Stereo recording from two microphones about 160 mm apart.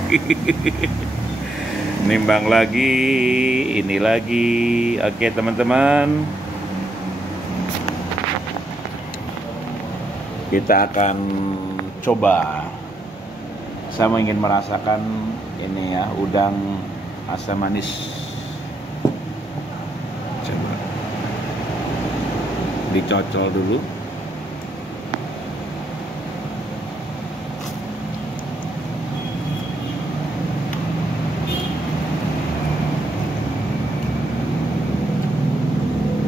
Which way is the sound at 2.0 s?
Centre (ahead or behind).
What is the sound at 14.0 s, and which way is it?
Speech, 15° left (ahead or behind).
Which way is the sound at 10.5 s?
60° left (ahead or behind).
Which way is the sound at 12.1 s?
10° left (ahead or behind).